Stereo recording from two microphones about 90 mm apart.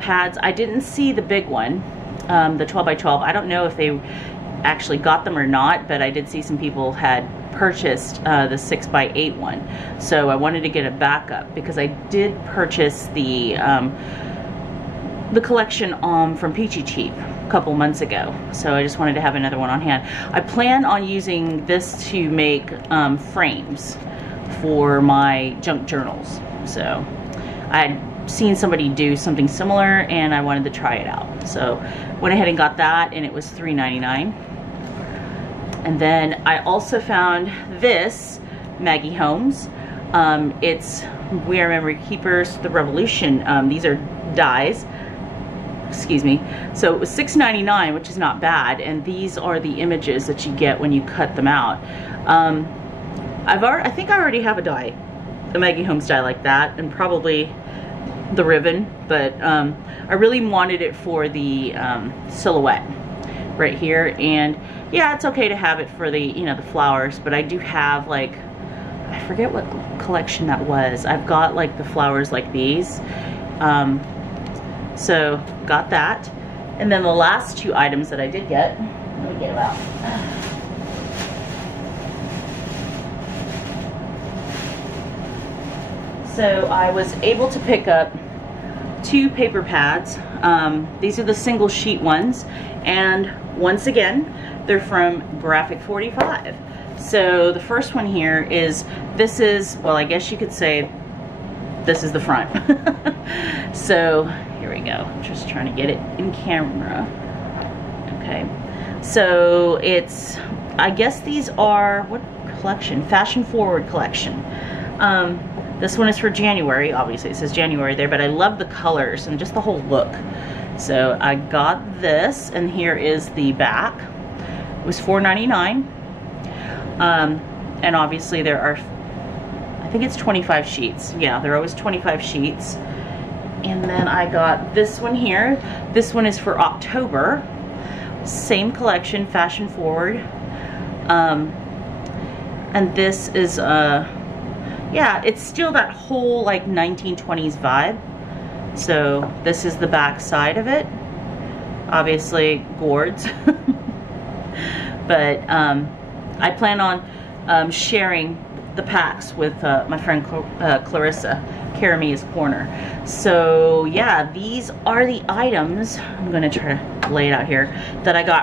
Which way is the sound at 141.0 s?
10° left (ahead or behind).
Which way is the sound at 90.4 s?
5° left (ahead or behind).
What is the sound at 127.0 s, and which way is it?
A woman's voice, 10° left (ahead or behind).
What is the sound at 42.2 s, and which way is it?
A woman's voice, 15° right (ahead or behind).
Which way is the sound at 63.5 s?
15° right (ahead or behind).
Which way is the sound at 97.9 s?
20° right (ahead or behind).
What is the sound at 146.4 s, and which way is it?
A woman's voice, 5° left (ahead or behind).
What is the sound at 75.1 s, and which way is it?
Speech, 10° right (ahead or behind).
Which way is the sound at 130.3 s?
10° right (ahead or behind).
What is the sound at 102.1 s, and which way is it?
A woman's voice, 20° right (ahead or behind).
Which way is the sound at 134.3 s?
25° right (ahead or behind).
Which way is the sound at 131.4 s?
15° right (ahead or behind).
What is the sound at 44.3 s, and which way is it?
A woman's voice, 10° right (ahead or behind).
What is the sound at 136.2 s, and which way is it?
A woman's voice, 10° left (ahead or behind).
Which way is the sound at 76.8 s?
15° left (ahead or behind).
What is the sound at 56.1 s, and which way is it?
A woman's voice, 10° right (ahead or behind).